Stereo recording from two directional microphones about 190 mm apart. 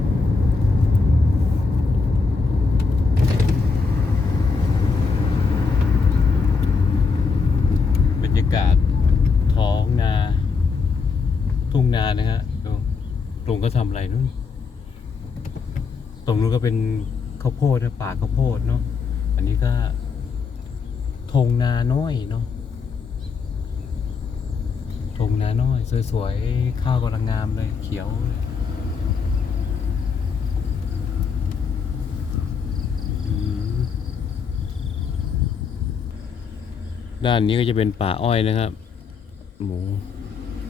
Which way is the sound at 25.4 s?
30° left (ahead or behind).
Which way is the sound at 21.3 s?
25° left (ahead or behind).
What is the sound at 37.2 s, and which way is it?
Speech, 25° left (ahead or behind).